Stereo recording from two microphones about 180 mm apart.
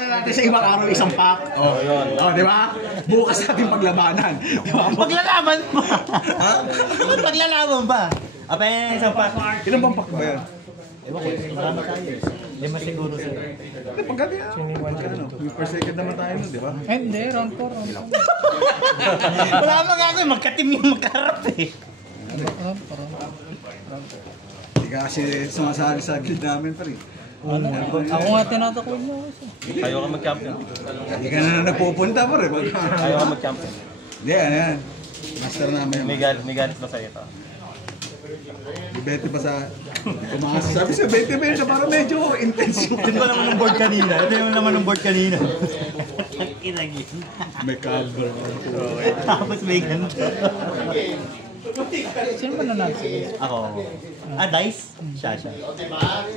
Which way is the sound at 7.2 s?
35° right (ahead or behind).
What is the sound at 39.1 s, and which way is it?
Speech, 60° left (ahead or behind).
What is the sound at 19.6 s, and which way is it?
A man's voice, 35° right (ahead or behind).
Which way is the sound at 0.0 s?
60° left (ahead or behind).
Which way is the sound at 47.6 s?
60° left (ahead or behind).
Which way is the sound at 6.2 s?
65° left (ahead or behind).